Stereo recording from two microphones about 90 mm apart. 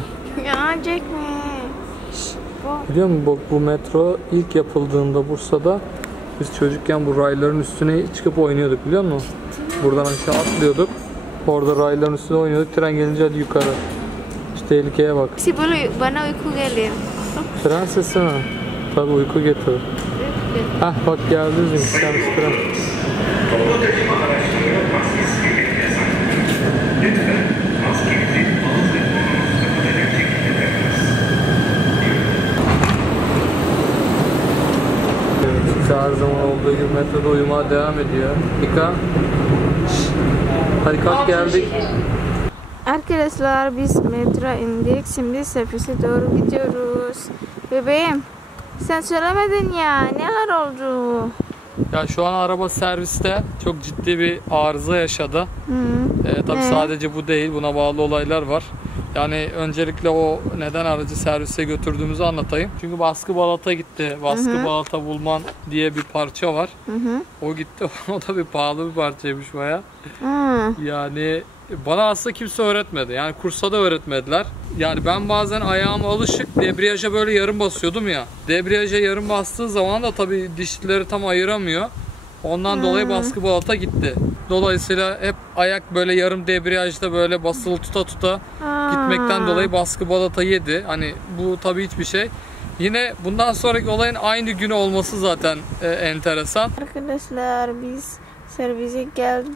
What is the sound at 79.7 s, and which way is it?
Speech, 5° left (ahead or behind).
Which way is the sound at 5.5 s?
35° right (ahead or behind).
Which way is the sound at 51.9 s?
5° left (ahead or behind).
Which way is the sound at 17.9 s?
25° right (ahead or behind).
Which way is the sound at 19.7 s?
25° right (ahead or behind).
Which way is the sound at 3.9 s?
30° right (ahead or behind).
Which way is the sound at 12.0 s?
5° right (ahead or behind).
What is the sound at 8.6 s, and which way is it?
Speech, 60° right (ahead or behind).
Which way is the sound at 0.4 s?
5° left (ahead or behind).